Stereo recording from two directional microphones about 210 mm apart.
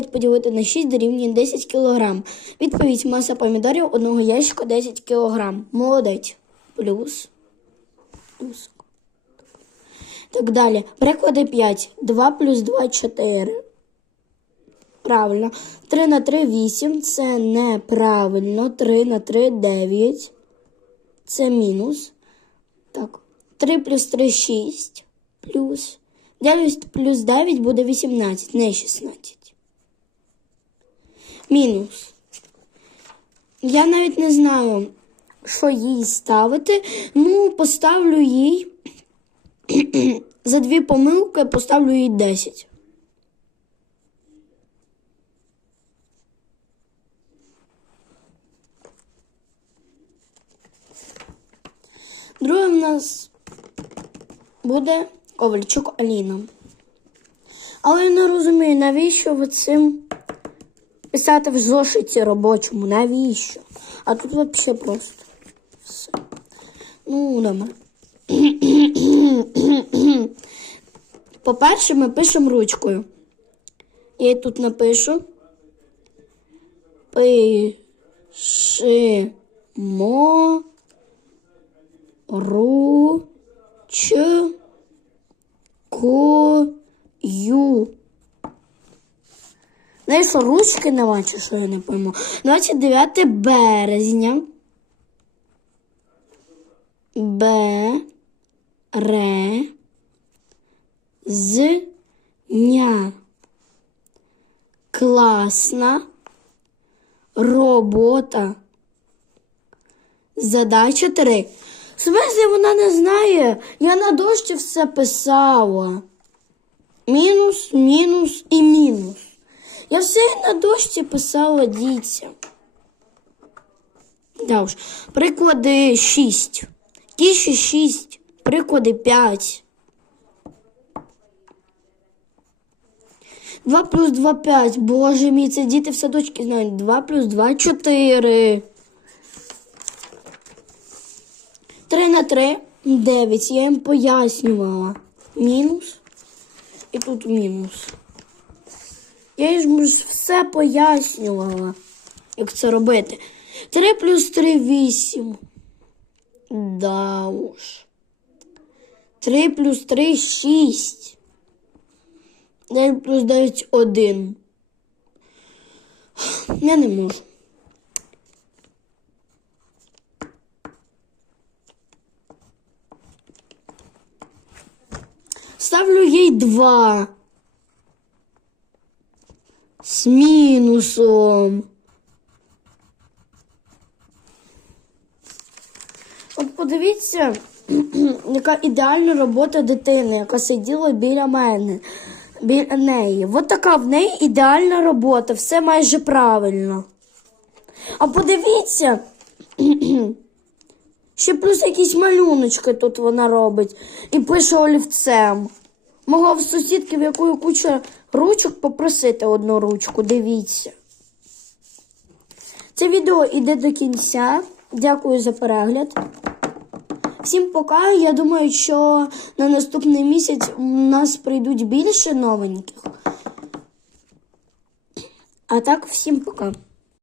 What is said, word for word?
поділити на шість дорівнює десять кілограм. Відповідь: маса помідорів одного ящика десять кілограм. Молодець. Плюс. Плюс. Так, далі. Приклади п'ять. два плюс два – чотири. Правильно. три на три – вісім. Це неправильно. три на три – дев'ять. Це мінус. Так. три плюс три – шість. Плюс. дев'ять плюс дев'ять буде вісімнадцять, не шістнадцять. Мінус. Я навіть не знаю, що їй ставити. Ну, поставлю їй за дві помилки поставлю їй десять. Друге в нас буде Ковальчук Аліна. Але я не розумію, навіщо ви цим писати в зошиті робочому? Навіщо? А тут взагалі просто все. Ну, давай. По-перше, ми пишемо ручкою. Я тут напишу. Пишемо ручкою. Знаєш, що ручки нема, чи що, я не пойму. двадцять дев'яте березня. Березня. Класна робота. Задача три. В смысле, вона не знає? Я на дошці все писала. Мінус, мінус і мінус. Я все на дошці писала дітям. Да уж. Приклади шість. Кіші шість. Приклади п'ять. два плюс два – п'ять. Боже мій, це діти в садочці знають. два плюс два – чотири. три на три – дев'ять. Я їм пояснювала. Мінус. І тут мінус. Я їм все пояснювала, як це робити. три плюс три – вісім. Да уж. три плюс три – шість. дев'ять плюс дев'ять – один. Я не можу. Ставлю їй два. З мінусом. От подивіться, яка ідеальна робота дитини, яка сиділа біля мене, біля неї. От така в неї ідеальна робота, все майже правильно. А подивіться, ще плюс якісь малюночки тут вона робить і пише олівцем. Могла в сусідки, в якої куча ручок, попросити одну ручку, дивіться. Це відео йде до кінця. Дякую за перегляд. Всім пока. Я думаю, що на наступний місяць у нас прийдуть більше новеньких. А так, всім пока.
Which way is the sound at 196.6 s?
15° right (ahead or behind).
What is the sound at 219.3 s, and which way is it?
Speech, 30° right (ahead or behind).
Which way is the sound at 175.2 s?
15° right (ahead or behind).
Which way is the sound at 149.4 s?
10° right (ahead or behind).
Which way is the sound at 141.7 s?
30° right (ahead or behind).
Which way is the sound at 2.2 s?
20° right (ahead or behind).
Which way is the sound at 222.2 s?
35° right (ahead or behind).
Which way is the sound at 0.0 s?
25° right (ahead or behind).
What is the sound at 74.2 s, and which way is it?
Owl, 30° right (ahead or behind).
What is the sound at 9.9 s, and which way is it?
A woman's voice, 25° right (ahead or behind).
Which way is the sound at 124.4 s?
30° right (ahead or behind).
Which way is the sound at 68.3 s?
25° right (ahead or behind).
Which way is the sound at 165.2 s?
30° right (ahead or behind).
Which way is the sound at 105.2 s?
25° right (ahead or behind).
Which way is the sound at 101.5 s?
35° right (ahead or behind).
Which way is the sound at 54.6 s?
25° right (ahead or behind).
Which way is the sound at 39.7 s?
40° right (ahead or behind).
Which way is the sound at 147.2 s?
35° right (ahead or behind).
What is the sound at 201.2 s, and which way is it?
Speech, 15° right (ahead or behind).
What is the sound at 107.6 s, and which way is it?
A child's voice, 70° right (ahead or behind).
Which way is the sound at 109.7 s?
30° right (ahead or behind).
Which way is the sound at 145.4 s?
25° right (ahead or behind).